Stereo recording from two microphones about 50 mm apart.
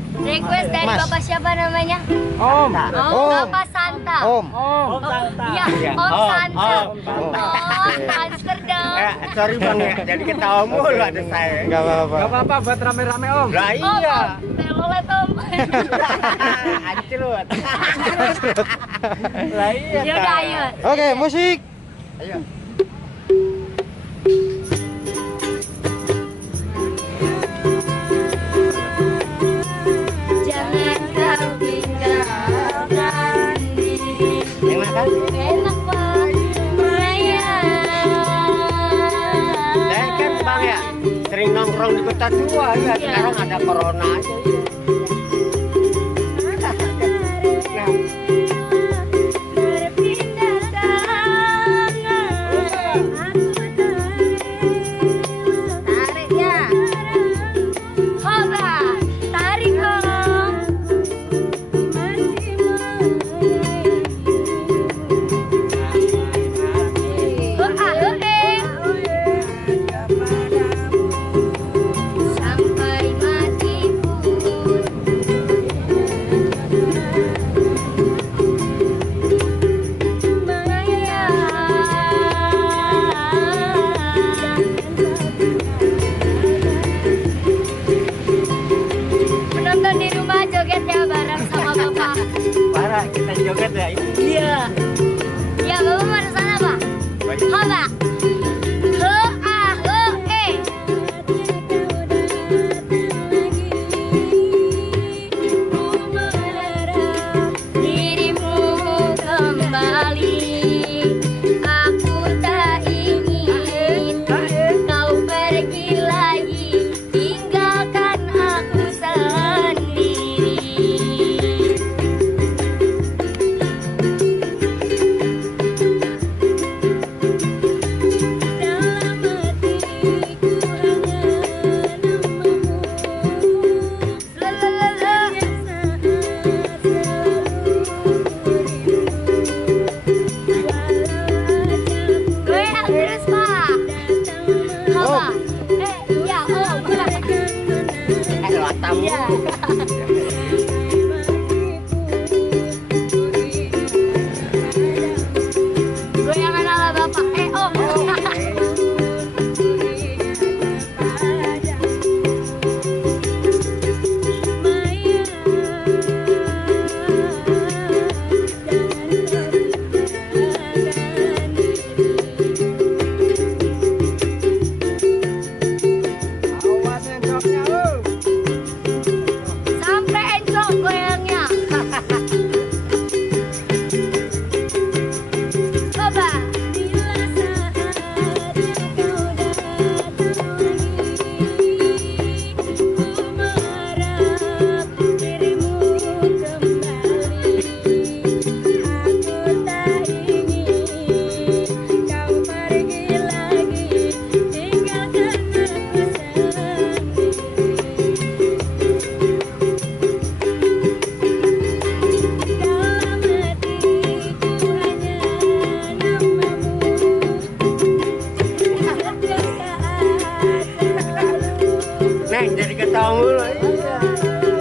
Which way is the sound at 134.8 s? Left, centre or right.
Centre.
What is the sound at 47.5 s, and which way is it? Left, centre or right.
Music, right.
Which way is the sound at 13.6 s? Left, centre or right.
Centre.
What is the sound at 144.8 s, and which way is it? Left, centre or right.
Music, centre.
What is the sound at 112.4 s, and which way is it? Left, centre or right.
Music, right.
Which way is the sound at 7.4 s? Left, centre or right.
Centre.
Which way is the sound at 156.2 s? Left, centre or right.
Centre.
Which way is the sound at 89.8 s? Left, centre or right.
Right.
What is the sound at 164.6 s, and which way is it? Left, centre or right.
Music, centre.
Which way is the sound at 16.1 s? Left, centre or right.
Centre.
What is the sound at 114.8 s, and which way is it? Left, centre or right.
Music, centre.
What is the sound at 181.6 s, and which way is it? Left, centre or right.
Music, centre.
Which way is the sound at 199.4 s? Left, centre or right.
Centre.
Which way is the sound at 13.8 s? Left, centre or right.
Centre.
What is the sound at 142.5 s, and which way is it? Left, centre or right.
Music, centre.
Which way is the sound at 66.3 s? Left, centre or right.
Right.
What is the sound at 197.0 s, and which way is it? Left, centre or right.
Music, centre.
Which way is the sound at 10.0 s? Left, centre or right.
Left.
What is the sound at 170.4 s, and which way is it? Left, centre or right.
Music, centre.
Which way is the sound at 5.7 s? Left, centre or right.
Centre.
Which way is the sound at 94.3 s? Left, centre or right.
Right.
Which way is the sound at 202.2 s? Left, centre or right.
Centre.